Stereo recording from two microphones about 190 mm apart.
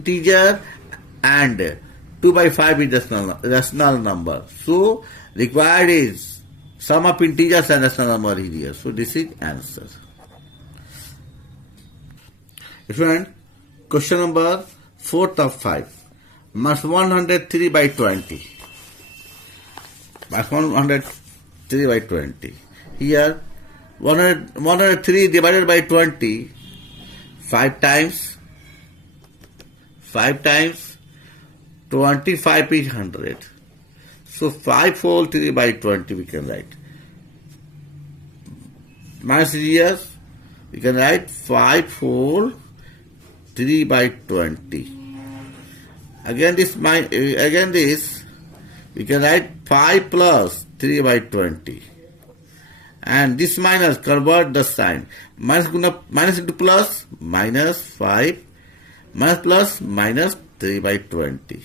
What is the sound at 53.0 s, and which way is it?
A man's voice, 65° left (ahead or behind).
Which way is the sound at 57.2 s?
55° left (ahead or behind).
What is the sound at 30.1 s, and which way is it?
Speech, 45° left (ahead or behind).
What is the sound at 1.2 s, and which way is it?
A man's voice, 65° left (ahead or behind).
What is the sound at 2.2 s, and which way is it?
A man's voice, 45° left (ahead or behind).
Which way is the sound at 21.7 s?
65° left (ahead or behind).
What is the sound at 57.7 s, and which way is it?
Speech, 45° left (ahead or behind).